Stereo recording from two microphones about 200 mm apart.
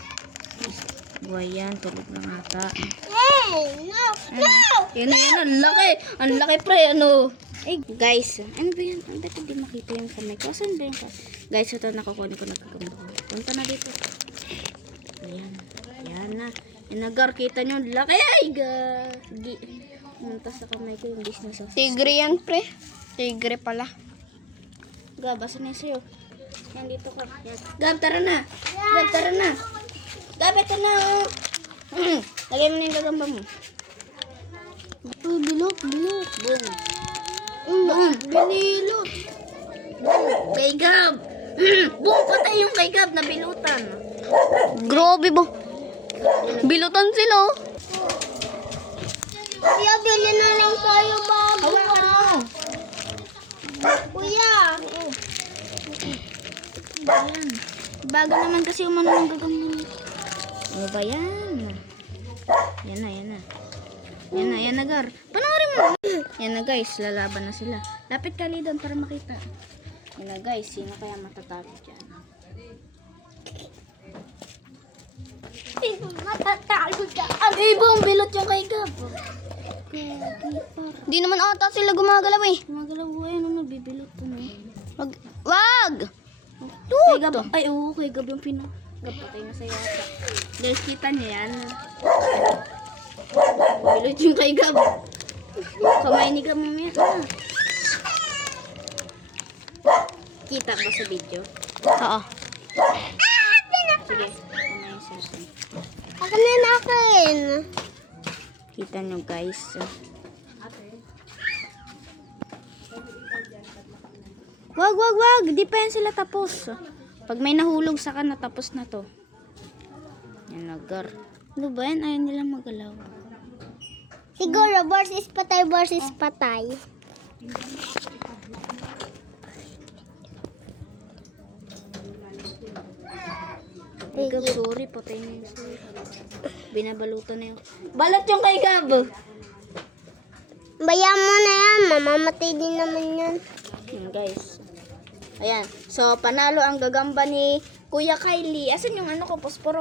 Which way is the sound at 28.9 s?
50° right (ahead or behind).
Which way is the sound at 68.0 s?
50° right (ahead or behind).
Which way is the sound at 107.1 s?
45° right (ahead or behind).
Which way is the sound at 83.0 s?
30° right (ahead or behind).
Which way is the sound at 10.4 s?
45° right (ahead or behind).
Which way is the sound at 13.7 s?
50° left (ahead or behind).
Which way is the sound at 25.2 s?
30° right (ahead or behind).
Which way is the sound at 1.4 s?
60° right (ahead or behind).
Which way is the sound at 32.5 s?
35° right (ahead or behind).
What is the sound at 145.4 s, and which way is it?
Speech, 25° right (ahead or behind).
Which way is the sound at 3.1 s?
20° right (ahead or behind).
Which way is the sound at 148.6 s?
35° right (ahead or behind).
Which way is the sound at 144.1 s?
30° right (ahead or behind).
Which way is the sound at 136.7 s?
40° right (ahead or behind).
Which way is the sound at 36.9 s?
45° left (ahead or behind).